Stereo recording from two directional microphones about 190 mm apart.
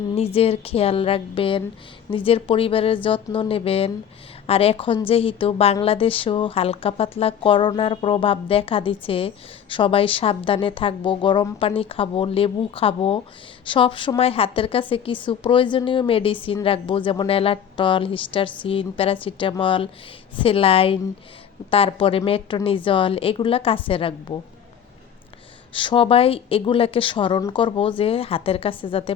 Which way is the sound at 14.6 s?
30° left (ahead or behind).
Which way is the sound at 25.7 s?
25° left (ahead or behind).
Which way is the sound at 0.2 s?
30° left (ahead or behind).